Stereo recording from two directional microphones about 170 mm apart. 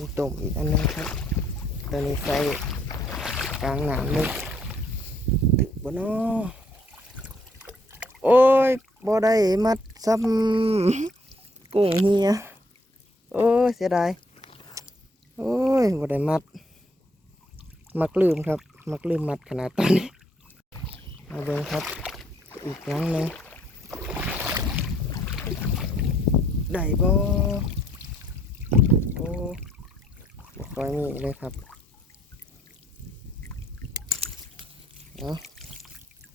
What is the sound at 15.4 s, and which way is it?
Speech, 15° right (ahead or behind).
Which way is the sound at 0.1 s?
15° right (ahead or behind).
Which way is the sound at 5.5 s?
10° right (ahead or behind).